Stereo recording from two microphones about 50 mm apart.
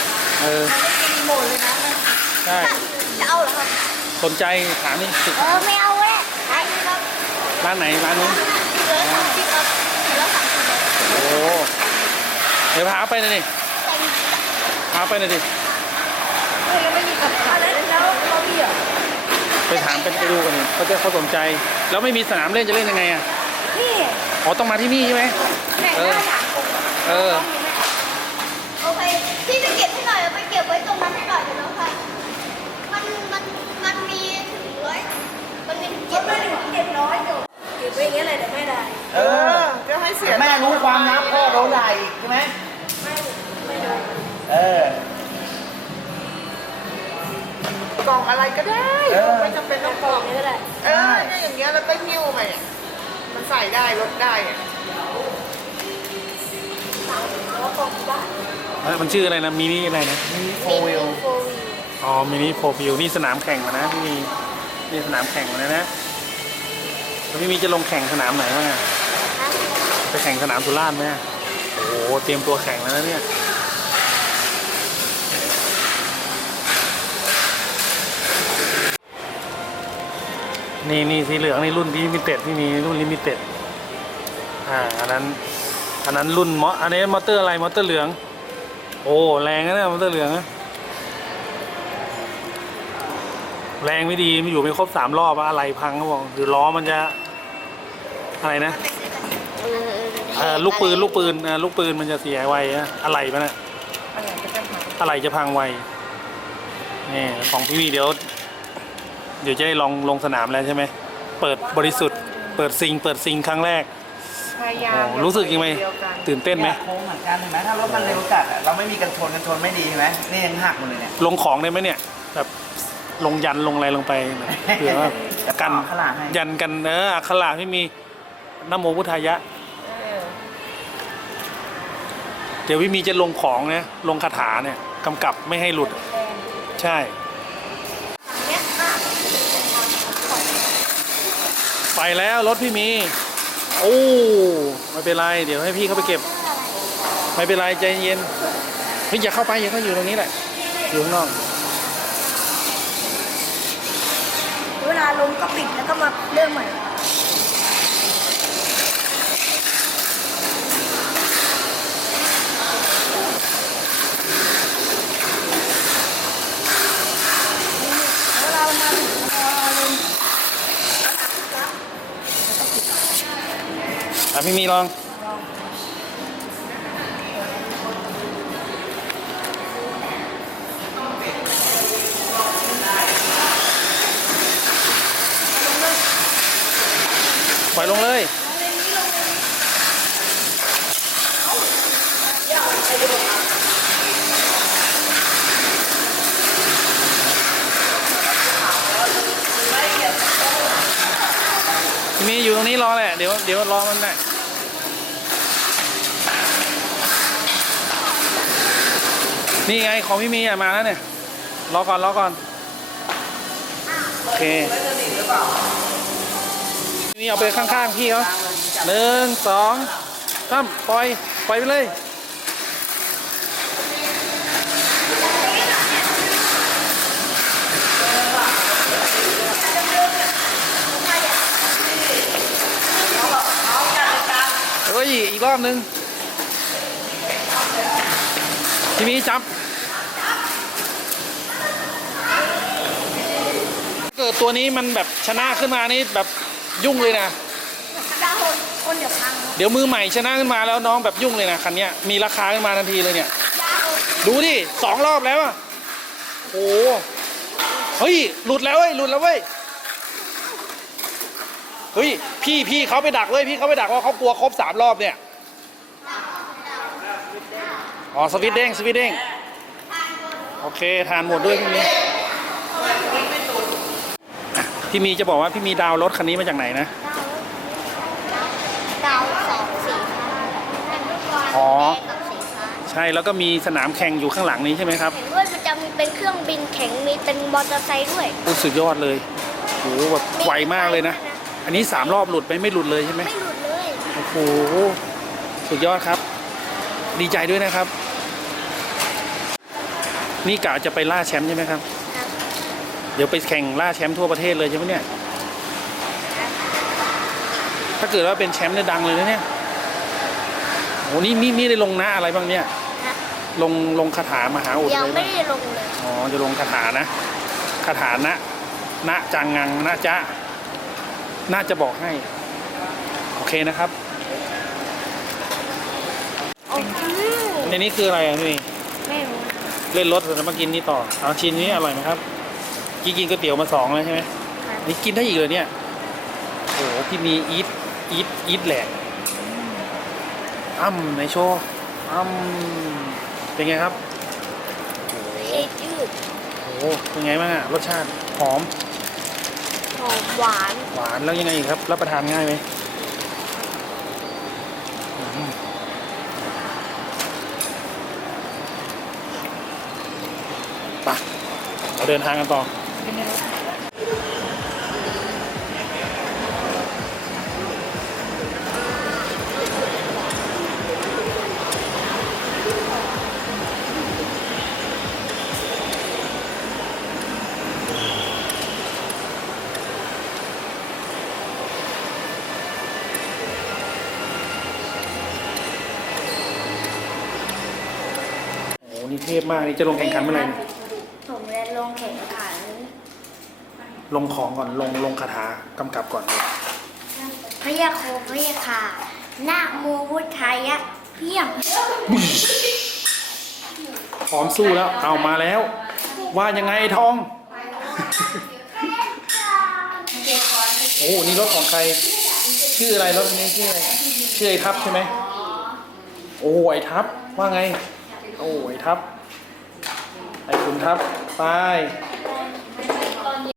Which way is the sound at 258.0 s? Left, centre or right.
Centre.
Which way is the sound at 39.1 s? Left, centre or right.
Right.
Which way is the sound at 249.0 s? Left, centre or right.
Centre.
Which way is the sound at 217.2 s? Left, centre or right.
Centre.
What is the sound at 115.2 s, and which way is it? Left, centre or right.
Speech, centre.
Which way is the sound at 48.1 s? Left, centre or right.
Right.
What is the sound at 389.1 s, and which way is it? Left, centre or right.
Speech, centre.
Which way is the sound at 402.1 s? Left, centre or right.
Centre.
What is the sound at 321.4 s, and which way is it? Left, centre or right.
Speech, centre.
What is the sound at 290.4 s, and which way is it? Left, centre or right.
Speech, centre.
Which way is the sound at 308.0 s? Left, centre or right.
Centre.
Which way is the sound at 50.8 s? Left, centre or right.
Right.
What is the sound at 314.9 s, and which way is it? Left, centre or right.
Speech, centre.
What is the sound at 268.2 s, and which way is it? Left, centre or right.
A man's voice, centre.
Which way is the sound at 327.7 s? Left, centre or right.
Centre.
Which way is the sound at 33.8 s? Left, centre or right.
Centre.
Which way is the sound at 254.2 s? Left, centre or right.
Centre.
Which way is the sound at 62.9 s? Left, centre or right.
Centre.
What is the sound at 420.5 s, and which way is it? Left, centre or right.
Speech, centre.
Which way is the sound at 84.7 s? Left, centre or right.
Centre.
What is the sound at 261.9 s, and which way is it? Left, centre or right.
A man's voice, centre.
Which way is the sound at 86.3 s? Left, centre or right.
Centre.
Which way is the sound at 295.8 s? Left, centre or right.
Centre.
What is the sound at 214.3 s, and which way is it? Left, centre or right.
Speech, centre.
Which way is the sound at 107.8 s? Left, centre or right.
Centre.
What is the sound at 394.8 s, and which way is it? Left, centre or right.
Speech, right.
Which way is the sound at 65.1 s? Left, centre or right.
Centre.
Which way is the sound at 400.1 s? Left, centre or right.
Centre.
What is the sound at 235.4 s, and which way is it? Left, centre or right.
Speech, centre.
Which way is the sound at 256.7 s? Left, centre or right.
Centre.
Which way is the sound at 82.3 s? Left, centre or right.
Centre.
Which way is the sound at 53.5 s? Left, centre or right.
Right.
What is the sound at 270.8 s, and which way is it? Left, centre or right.
A man's voice, centre.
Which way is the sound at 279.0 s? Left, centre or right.
Centre.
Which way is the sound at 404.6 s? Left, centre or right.
Centre.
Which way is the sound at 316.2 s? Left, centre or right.
Centre.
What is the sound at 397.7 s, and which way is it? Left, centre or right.
Speech, centre.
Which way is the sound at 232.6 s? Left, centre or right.
Centre.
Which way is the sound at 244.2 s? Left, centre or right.
Centre.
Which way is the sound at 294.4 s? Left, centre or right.
Centre.